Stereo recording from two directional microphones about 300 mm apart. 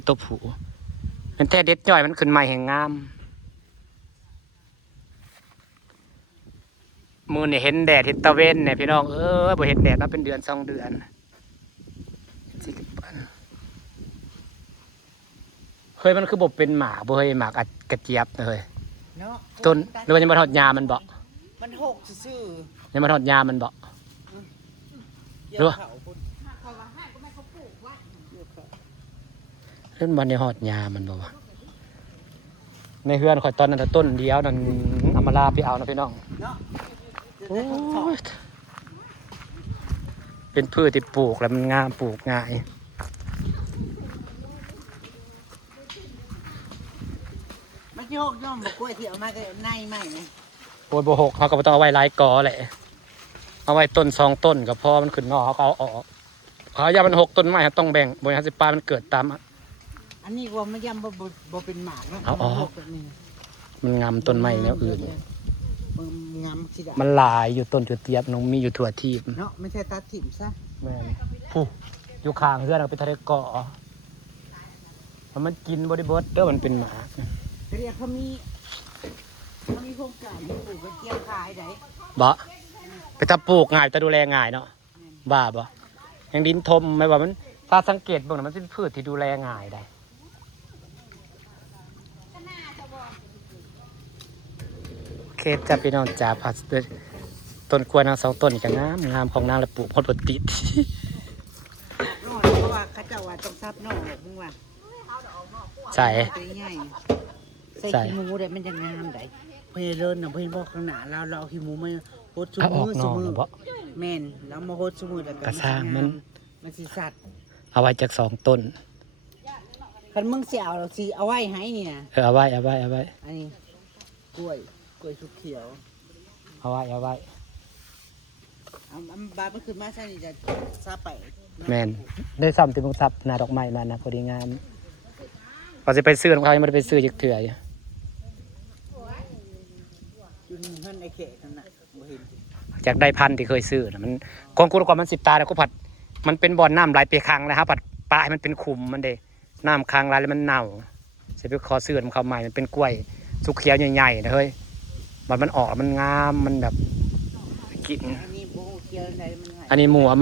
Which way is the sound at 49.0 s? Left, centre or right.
Centre.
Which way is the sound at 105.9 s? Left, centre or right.
Centre.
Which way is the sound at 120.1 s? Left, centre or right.
Centre.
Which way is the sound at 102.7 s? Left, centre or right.
Centre.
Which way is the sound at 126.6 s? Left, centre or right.
Centre.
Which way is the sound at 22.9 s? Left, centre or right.
Centre.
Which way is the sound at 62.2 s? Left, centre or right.
Centre.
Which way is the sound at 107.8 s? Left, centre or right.
Centre.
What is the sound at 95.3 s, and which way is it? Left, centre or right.
Speech, centre.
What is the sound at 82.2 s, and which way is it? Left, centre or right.
Speech, centre.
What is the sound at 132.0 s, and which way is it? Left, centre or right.
Speech, centre.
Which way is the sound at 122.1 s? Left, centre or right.
Right.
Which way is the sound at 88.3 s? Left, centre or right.
Centre.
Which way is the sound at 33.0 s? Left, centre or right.
Centre.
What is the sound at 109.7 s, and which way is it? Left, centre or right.
Speech, centre.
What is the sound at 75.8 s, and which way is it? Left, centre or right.
Speech, centre.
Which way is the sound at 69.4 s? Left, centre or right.
Centre.